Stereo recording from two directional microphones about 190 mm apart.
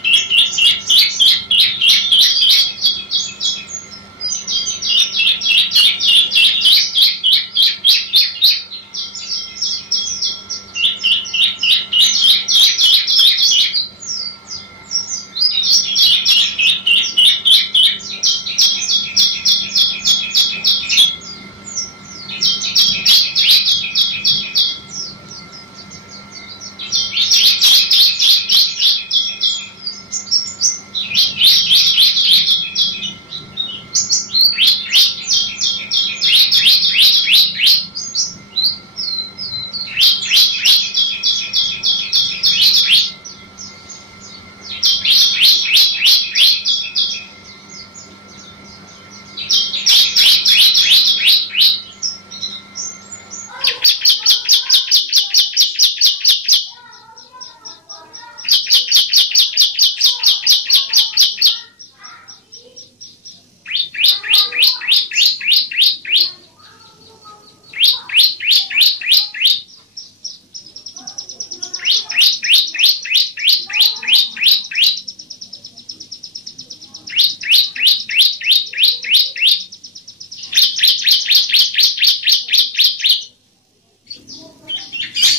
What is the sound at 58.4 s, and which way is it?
Bird, 10° right (ahead or behind).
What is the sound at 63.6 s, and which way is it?
Bird, 5° right (ahead or behind).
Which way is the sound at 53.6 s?
10° right (ahead or behind).